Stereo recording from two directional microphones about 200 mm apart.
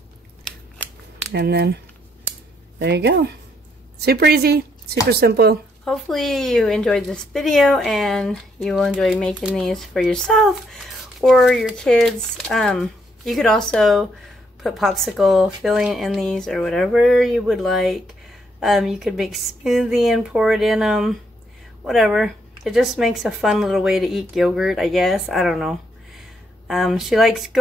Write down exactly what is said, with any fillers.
And then there you go. Super easy, super simple. Hopefully you enjoyed this video and you will enjoy making these for yourself or your kids. Um, you could also put popsicle filling in these or whatever you would like. Um, you could make smoothie and pour it in them, whatever. It just makes a fun little way to eat yogurt, I guess. I don't know. Um, she likes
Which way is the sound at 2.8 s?
60° right (ahead or behind).